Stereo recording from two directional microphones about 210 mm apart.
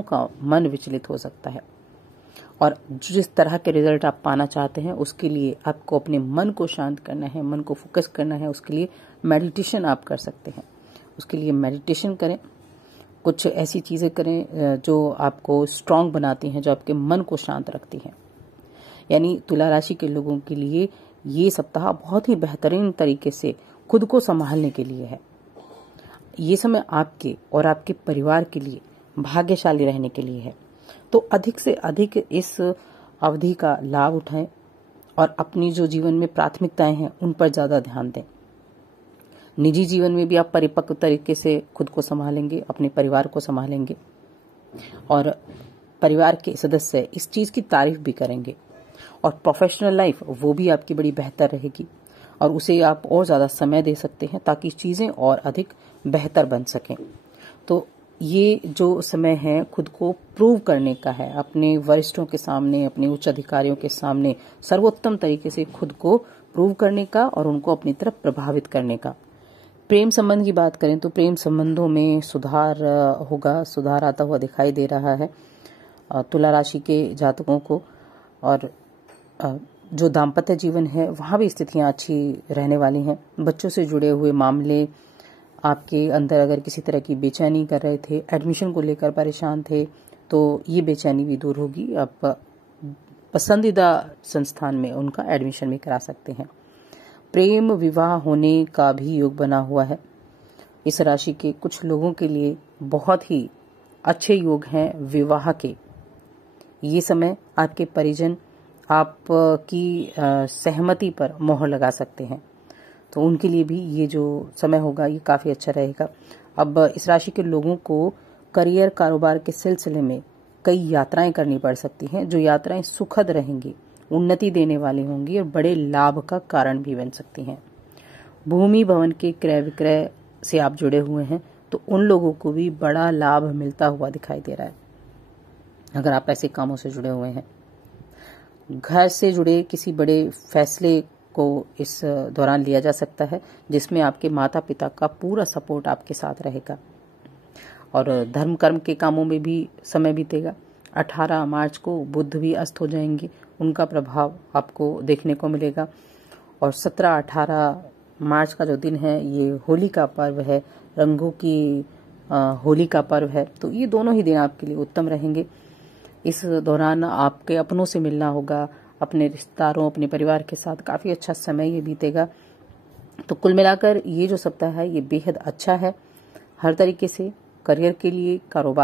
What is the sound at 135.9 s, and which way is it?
A woman's voice, 15° right (ahead or behind).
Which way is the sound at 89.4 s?
15° right (ahead or behind).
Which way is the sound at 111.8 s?
10° right (ahead or behind).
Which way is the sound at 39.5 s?
15° right (ahead or behind).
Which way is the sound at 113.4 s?
10° right (ahead or behind).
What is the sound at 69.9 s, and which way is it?
A woman's voice, 25° right (ahead or behind).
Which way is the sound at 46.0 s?
20° right (ahead or behind).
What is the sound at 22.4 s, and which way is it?
A woman's voice, 15° right (ahead or behind).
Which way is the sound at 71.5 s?
5° right (ahead or behind).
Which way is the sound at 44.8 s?
20° right (ahead or behind).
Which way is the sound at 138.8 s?
15° right (ahead or behind).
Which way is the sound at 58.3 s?
20° right (ahead or behind).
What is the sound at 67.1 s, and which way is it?
Speech, 10° right (ahead or behind).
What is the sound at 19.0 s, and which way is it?
Speech, 15° right (ahead or behind).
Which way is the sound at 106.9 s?
10° right (ahead or behind).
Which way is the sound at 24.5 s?
20° right (ahead or behind).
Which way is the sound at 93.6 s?
Centre (ahead or behind).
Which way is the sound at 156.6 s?
15° right (ahead or behind).